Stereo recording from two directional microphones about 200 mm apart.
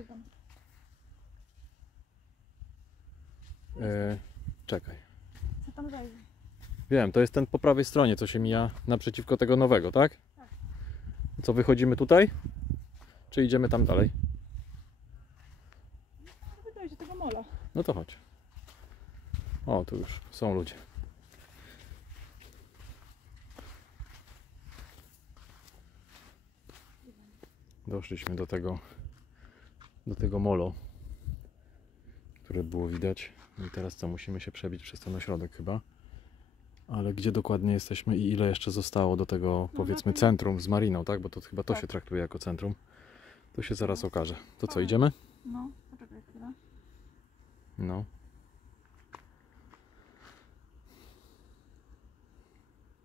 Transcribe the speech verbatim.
E, czekaj. Co tam zajdzie? Wiem, to jest ten po prawej stronie, co się mija naprzeciwko tego nowego, tak? Tak. Co, wychodzimy tutaj? Czy idziemy tam dalej? No, dojdzie do tego mola. No to chodź. O, tu już są ludzie. Doszliśmy do tego, do tego molo, które było widać. I teraz co, musimy się przebić przez ten ośrodek chyba. Ale gdzie dokładnie jesteśmy i ile jeszcze zostało do tego, powiedzmy, centrum z mariną, tak? Bo to chyba to się traktuje jako centrum. To się zaraz okaże. To co, idziemy? No, poczekaj chwilę. No.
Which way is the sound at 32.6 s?
20° left (ahead or behind).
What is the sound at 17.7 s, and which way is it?
Speech, 15° left (ahead or behind).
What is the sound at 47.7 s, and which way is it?
Speech, 15° left (ahead or behind).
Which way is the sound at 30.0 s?
5° right (ahead or behind).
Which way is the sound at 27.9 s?
5° left (ahead or behind).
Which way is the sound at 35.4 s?
20° left (ahead or behind).